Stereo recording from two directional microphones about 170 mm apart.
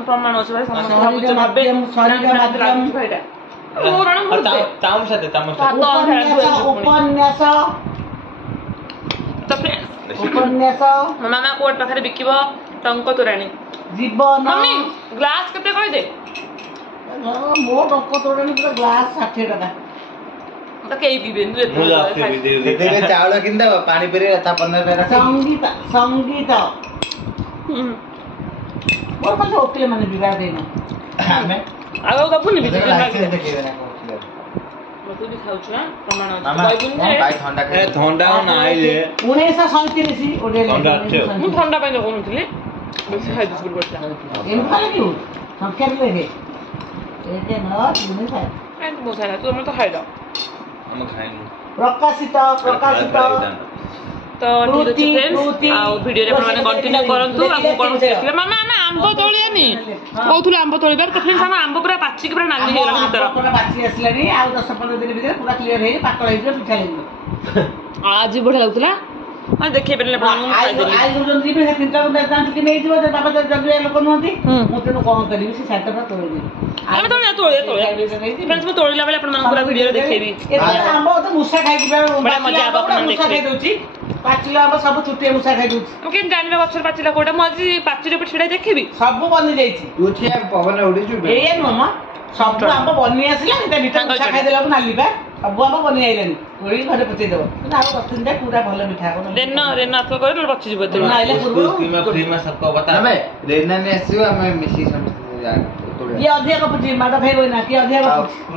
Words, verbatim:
प्रमाण ଅଛି ଭାଇ ସମସ୍ତେ ଭାବୁଛ ଭାବେ ଲାଗୁଛି ଭାଇଟା ଚାମଚ ସାଥେ ଚାମଚ ଉପନ୍ୟାସ ତ ଉପନ୍ୟାସ ମାମା କୋଟ ପାଖରେ ବିକିବ ଟଙ୍କ ତୋରାଣୀ ଜୀବନ ମମ୍ମି ଗ୍ଲାସ କେତେ କହି ଦେ ମୋ ଟଙ୍କ ତୋରାଣୀ ପୁରା ଗ୍ଲାସ ଷାଠିଏ ଟଙ୍କା ତ କେଇ ପିବେନି ସେଥିରେ ଚାଉଳ କିନ୍ଦବ ପାଣି ପରି ତା ପନ୍ଦର ସଂଗୀତ ସଂଗୀତ ମୋର ପାଖେ ଓକିଲ ମାନେ ବିବାହ ଦେଇନ ଆମେ ଆଉ ଦବୁନି ବି ଦେଖେଇବେ ନା କହୁଥିଲେ ତୁ ବି ଖାଉଛୁ ନା ପ୍ରମାଣ ଅଛି କହିବୁନି ଯେ ଭାଇ ଥଣ୍ଡା ଖାଇ ଥଣ୍ଡା ନାଇଲେ ଉଣେଇଶହ ସଇଁତିରିଶ ଓଡିଆ ମୁଁ ଥଣ୍ଡା ପାଇଁ କହୁନଥିଲି ବେଶୀ ଖାଇ ଦିସ୍ ପଡିଲା ଏମ ଖାଇଲୁ ସଂଖ୍ୟା ଲେଖେ ଏକେ ନଅ ତିନି ସାତ କାଇଁ ତୁ ବସାଇଲା ତୁ ଆମେ ତ ଖାଇଲ ଆମେ ଖାଇନୁ ପ୍ରକାଶିତ ପ୍ରକାଶିତ तो ठीक अछि फ्रेंड्स आ वीडियो रे माने कंटिन्यू करंतु आपको कोन देखले मामा ना आंबो तोलियानी कहथुले आंबो तोलिबार तो फ्रेंड्स हम आंबो पूरा पाची के पूरा नाली हे गेला भीतर पूरा पाची आसलानी आ दस पंद्रह दिन भीतर पूरा क्लियर हे पाकळ हे पिठा लेलो आज बढा लागतला आ देखि बेले हम खाइ देली आज जो जंदी पे तीनटा को दांत के नै जीवो बाबा जगले लोक नहती मु तेनो कोन करिवि से साइड पर तोड़ दे आमे तोड़ तोड़ तोड़ फ्रेंड्स में तोड़िला बेले अपन मन पूरा वीडियो रे देखैबी आंबो तो मुसा खाइ दिबा बड़ा मजा आबा अपन मुसा खाइ दोची पाचिला हम सब छुटे मुसा खाइ दोची हम केन जानबे गछर पाचिला कोडा म आज पाचिरे पे छिडा देखिबी सब बनि जाईची उठिया पवन उडी छु ए मामा सब आंबो बनि आसिला एटा भीतर मुसा खाइ देला नाली बा सब आंबो बनि आइलानी ओई घरे पचे देबो ना आ दस दिन पूरा भलो मिठा को रेना रेना तो करे बच्ची जीव दे ना आइले पूरा फ्री में सबको बता अबे रेना ने आसीबो हम मिसी समझ ये अधिक पची माडा भाई होई ना कि अधिक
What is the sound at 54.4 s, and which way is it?
Speech, centre (ahead or behind).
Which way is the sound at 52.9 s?
75° right (ahead or behind).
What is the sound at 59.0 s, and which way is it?
A man's voice, 45° right (ahead or behind).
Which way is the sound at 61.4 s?
5° left (ahead or behind).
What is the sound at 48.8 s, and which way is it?
Speech, 5° left (ahead or behind).